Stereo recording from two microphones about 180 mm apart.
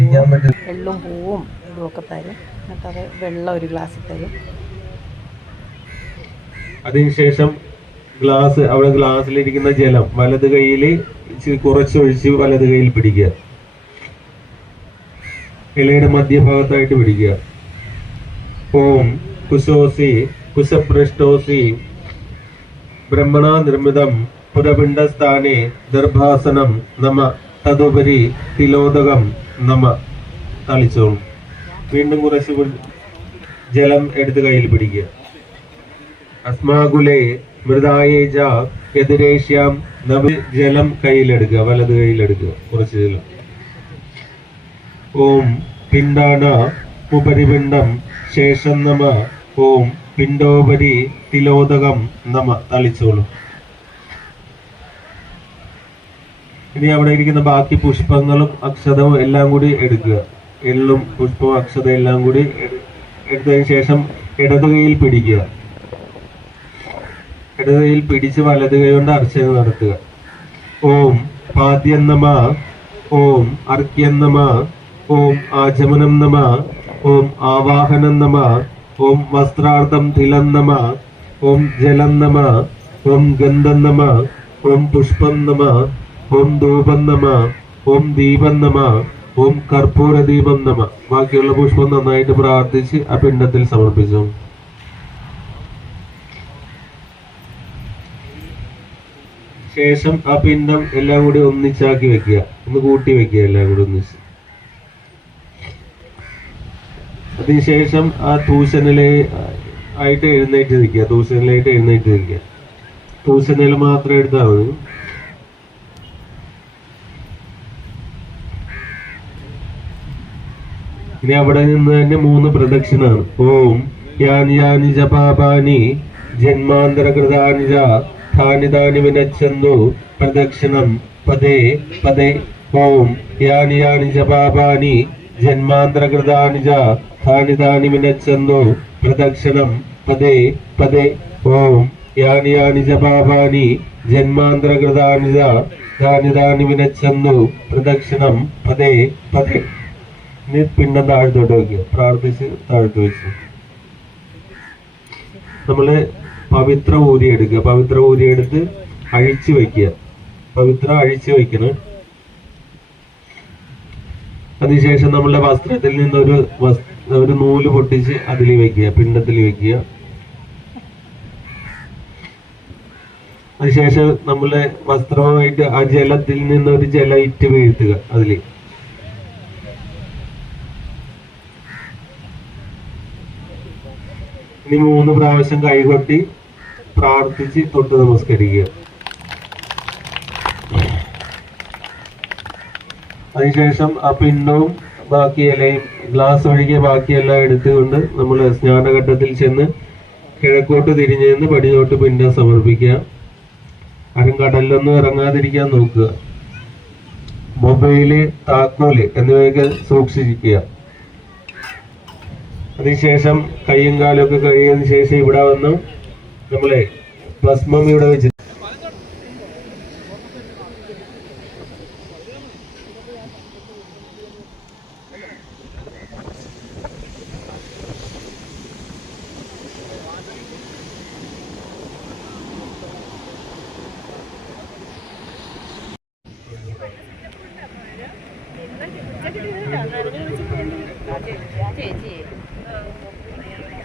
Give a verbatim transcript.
എള്ളും പൂവും ഇതുമൊക്കെ തരും. എന്നിട്ട് അത് വെള്ളം ഒരു ഗ്ലാസ്സിൽ തരും. അതിനുശേഷം ഗ്ലാസ് അവിടെ ഗ്ലാസ്സിലിരിക്കുന്ന ജലം വലത് കൈയിൽ കുറച്ചൊഴിച്ച് വലത് കൈയിൽ പിടിക്കുക. ഇലയുടെ മധ്യഭാഗത്തായിട്ട് പിടിക്കുക. ഓം കുശോസി കുശപൃഷ്ടോസി ബ്രഹ്മണ നിർമ്മിതം പുരപിണ്ഡസ്ഥാനെ ദർഭാസനം നമ തതുപരി തിലോദകം നമ തളിച്ചോളും. വീണ്ടും കുറച്ച് ജലം എടുത്ത് കയ്യിൽ പിടിക്കുക. അസ്മാകുലേ മൃദായേജ എതിരേഷ്യാം നവി ജലം കയ്യിലെടുക്കുക. വലത് കയ്യിലെടുക്കുക കുറച്ച് ജലം. ഓം പിണ്ഡാന ഉപരിപിണ്ഡം ശേഷം നമ ഓം പിണ്ഡോപരി തിലോദകം നമ തളിച്ചോളും. ഇനി അവിടെ ഇരിക്കുന്ന ബാക്കി പുഷ്പങ്ങളും അക്ഷതവും എല്ലാം കൂടി എടുക്കുക. എള്ളും പുഷ്പവും അക്ഷതയും എല്ലാം കൂടി എടുത്തതിന് ശേഷം ഇടത് കൈയിൽ പിടിക്കുക. ഇടത് കൈയിൽ പിടിച്ച് വലത് കൈ കൊണ്ട് അർച്ചന നടത്തുക. ഓം പാദ്യം നമ ഓം അർക്യം നമ ഓം ആചമനം നമ ഓം ആവാഹനം നമ ഓം വസ്ത്രാർത്ഥം തിലം നമ ഓം ജലം നമ ഓം ഗന്ധം നമ ഓം പുഷ്പം നമ ഓം ധൂപം നമ ഓം ദീപം നമ ഓം കർപ്പൂര ദീപം നമ. ബാക്കിയുള്ള പുഷ്പം നന്നായിട്ട് പ്രാർത്ഥിച്ച് ആ പിണ്ഡത്തിൽ സമർപ്പിച്ചു. ശേഷം ആ പിണ്ഡം എല്ലാം കൂടി ഒന്നിച്ചാക്കി വെക്കുക. ഒന്ന് കൂട്ടി വെക്കുക എല്ലാം കൂടി ഒന്നിച്ച്. അതിനുശേഷം ആ തൂശനില ആയിട്ട് എഴുന്നേറ്റ് നിൽക്കുക. തൂശനിലായിട്ട് എഴുന്നേറ്റ് നിൽക്കുക. തൂശനില മാത്രം എടുത്താൽ മതി. ഇനി അവിടെ നിന്ന് തന്നെ മൂന്ന് പ്രദക്ഷിണാണ്. ഓം യാനി യാനി ച പാപാനി ജന്മാന്തരകൃതാനി ച താനി താനി വിനച്ഛന്തു പ്രദക്ഷിണം പദേ പദേ. ഓം യാനി യാനി ച പാപാനി ജന്മാന്തരകൃതാനി ച താനി താനി വിനച്ഛന്തു പ്രദക്ഷിണം പദേ പദേ. ഓം യാനി യാനി ച പാപാനി ജന്മാന്തരകൃതാനി ച താനി താനി വിനച്ഛന്തു പ്രദക്ഷിണം പദേ പദേ. ഇനി പിണ്ഡം താഴ്ത്തോട്ട് വയ്ക്കുക. പ്രാർത്ഥിച്ച് താഴ്ത്തു വെച്ചു. നമ്മള് പവിത്ര ഊരി എടുക്കുക. പവിത്ര ഊരി എടുത്ത് അഴിച്ചു വെക്കുക. പവിത്ര അഴിച്ചു വെക്കണം. അതിനുശേഷം നമ്മളുടെ വസ്ത്രത്തിൽ നിന്നൊരു ഒരു നൂല് പൊട്ടിച്ച് അതിൽ വെക്കുക. പിണ്ഡത്തിൽ വെക്കുക. അതിനുശേഷം നമ്മളെ വസ്ത്രമായിട്ട് ആ ജലത്തിൽ നിന്നൊരു ജലം ഇറ്റ് വീഴ്ത്തുക. അതില് ഇനി മൂന്ന് പ്രാവശ്യം കൈകൊട്ടി പ്രാർത്ഥിച്ച് തൊട്ട് നമസ്കരിക്കുക. അതിനുശേഷം ആ പിണ്ഡവും ബാക്കി ഇലയും ഗ്ലാസ് ഒഴികെ ബാക്കിയെല്ലാം എടുത്തുകൊണ്ട് നമ്മൾ സ്നാനഘട്ടത്തിൽ ചെന്ന് കിഴക്കോട്ട് തിരിഞ്ഞു നിന്ന് പടിഞ്ഞോട്ട് പിണ്ഡം സമർപ്പിക്കുക. ആരും കടലിലൊന്നും ഇറങ്ങാതിരിക്കാൻ നോക്കുക. മൊബൈല്, താക്കോല് എന്നിവയൊക്കെ സൂക്ഷിക്കുക. അതിനുശേഷം കയ്യും കാലും ഒക്കെ കഴിയുന്നതിന് ശേഷം ഇവിടെ വന്ന് നമ്മളെ ഭസ്മം ഇവിടെ വെച്ച് ചേച്ചി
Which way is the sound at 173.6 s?
40° right (ahead or behind).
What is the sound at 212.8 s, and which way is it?
A man's voice, 40° right (ahead or behind).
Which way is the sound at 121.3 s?
40° right (ahead or behind).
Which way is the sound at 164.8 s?
60° right (ahead or behind).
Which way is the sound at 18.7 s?
55° right (ahead or behind).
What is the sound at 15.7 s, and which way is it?
Speech, 45° right (ahead or behind).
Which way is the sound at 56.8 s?
40° right (ahead or behind).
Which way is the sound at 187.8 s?
25° right (ahead or behind).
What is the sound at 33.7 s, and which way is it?
A man's voice, 50° right (ahead or behind).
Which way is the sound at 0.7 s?
Centre (ahead or behind).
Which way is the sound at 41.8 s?
50° right (ahead or behind).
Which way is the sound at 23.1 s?
25° right (ahead or behind).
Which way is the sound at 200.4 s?
50° right (ahead or behind).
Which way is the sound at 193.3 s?
20° right (ahead or behind).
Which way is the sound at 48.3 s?
65° right (ahead or behind).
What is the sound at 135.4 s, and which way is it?
A man's voice, 35° right (ahead or behind).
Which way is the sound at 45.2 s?
60° right (ahead or behind).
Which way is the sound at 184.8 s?
40° right (ahead or behind).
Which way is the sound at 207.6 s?
25° right (ahead or behind).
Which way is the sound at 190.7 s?
30° right (ahead or behind).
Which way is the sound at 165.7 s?
45° right (ahead or behind).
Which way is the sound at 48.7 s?
50° right (ahead or behind).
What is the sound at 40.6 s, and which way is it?
A man's voice, 70° right (ahead or behind).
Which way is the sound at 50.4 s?
50° right (ahead or behind).